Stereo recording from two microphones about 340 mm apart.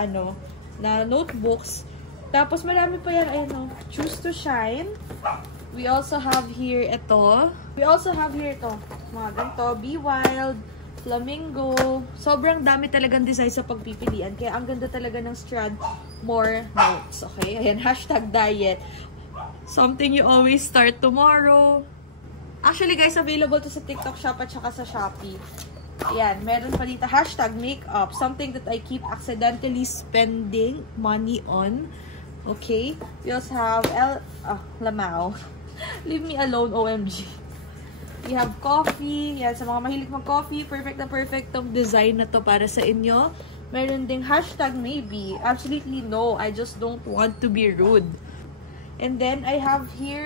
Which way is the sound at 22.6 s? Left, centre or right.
Left.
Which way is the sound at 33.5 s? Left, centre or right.
Centre.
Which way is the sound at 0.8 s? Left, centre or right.
Centre.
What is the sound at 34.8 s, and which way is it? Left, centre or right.
A woman's voice, centre.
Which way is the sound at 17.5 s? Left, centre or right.
Centre.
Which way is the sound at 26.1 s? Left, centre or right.
Centre.